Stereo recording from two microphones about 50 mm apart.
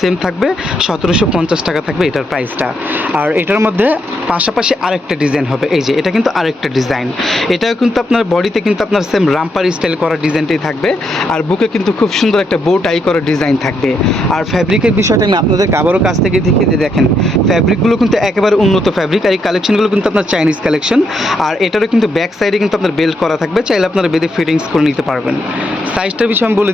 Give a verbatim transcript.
Same থাকবে, সতেরোশো পঞ্চাশ টাকা থাকবে এটার প্রাইসটা। আর এটার মধ্যে পাশাপাশি আরেকটা ডিজাইন হবে, এই যে এটা কিন্তু আরেকটা ডিজাইন, এটাও কিন্তু আপনার বডিতে কিন্তু আপনার সেম রামপার স্টাইল করা ডিজাইনটাই থাকবে, আর বুকে কিন্তু খুব সুন্দর একটা বো টাই করা ডিজাইন থাকবে। আর ফ্যাব্রিকের বিষয়টা আমি আপনাদেরকে আবারও কাছ থেকে দেখিয়ে দিয়ে দেখেন, ফ্যাব্রিকগুলো কিন্তু একেবারে উন্নত ফ্যাব্রিক, আর এই কালেকশনগুলো কিন্তু আপনার চাইনিজ কালেকশন। আর এটারও কিন্তু ব্যাক সাইডে কিন্তু আপনার বেল্ট করা থাকবে, চাইলে আপনারা বেঁধে ফিটিংস করে নিতে পারবেন। সাইজটার বিষয়ে আমি বলে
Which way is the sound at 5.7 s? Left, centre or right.
Centre.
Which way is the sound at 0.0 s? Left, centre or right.
Centre.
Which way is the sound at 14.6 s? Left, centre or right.
Centre.